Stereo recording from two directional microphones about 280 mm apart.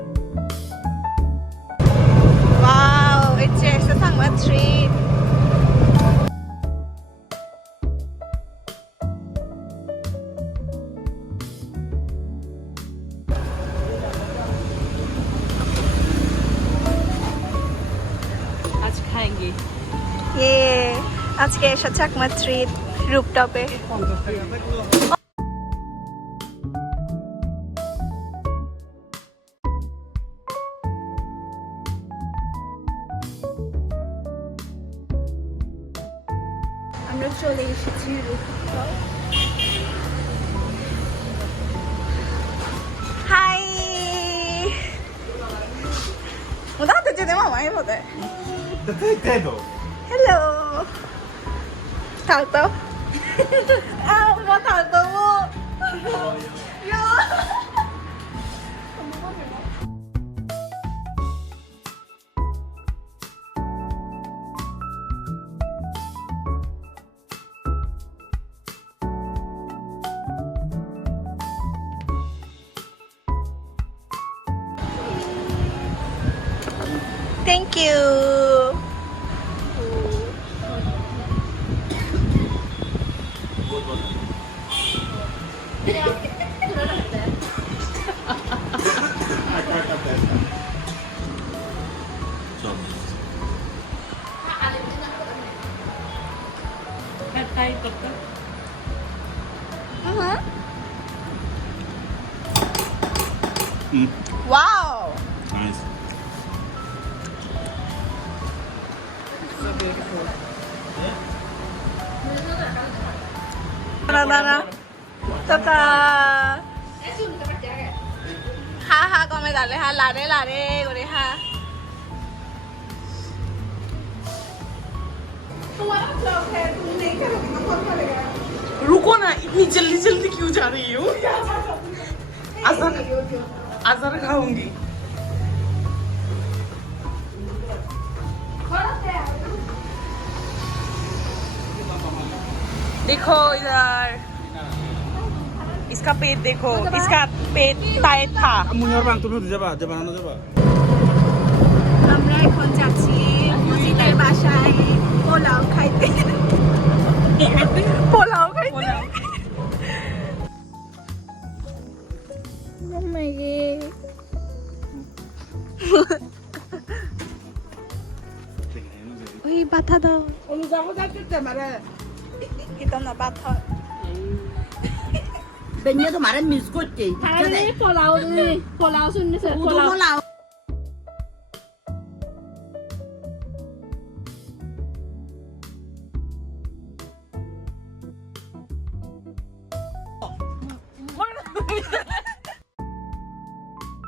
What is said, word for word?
Wow, it's just a summer tree. आज खाएंगे ये आज के चाकमा ट्री रूफटॉप पे আমরা চলে এসেছি রুফটপ। হাই মোদা তো যেতে মামা এর মধ্যে hello Talto ah mo talto mo yo thank you Uh-huh. Mm. Wow. Nice. So beautiful. Yeah. Na na na. Tata. Ha ha come dale ha lare lare gore ha. तुम्हारा blog है तुम नहीं करोगे तो कौन करेगा रुको ना इतनी जल्दी जल्दी क्यों जा रही हो अजर अजर खाऊंगी देखो इधर इसका पेट देखो इसका पेट टाइट था मुनियर बांग तुम जाबा जाबा ना जाबा আমরা এখন যাচ্ছি মজিদের বাসায় পোলাও খাইতে পোলাও খাইতে মাম্মা রে ওই বাতা দাও অনু যাবো যাইতে মারে এটা না বাতা বেনিয়া তো মারে মিস করতে আরে পোলাও পোলাও শুননে স্যার পোলাও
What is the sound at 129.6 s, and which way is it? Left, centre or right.
Music, centre.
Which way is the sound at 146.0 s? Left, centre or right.
Centre.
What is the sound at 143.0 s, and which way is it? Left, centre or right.
Speech, centre.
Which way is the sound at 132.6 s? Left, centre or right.
Centre.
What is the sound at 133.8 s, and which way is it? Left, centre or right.
Speech, centre.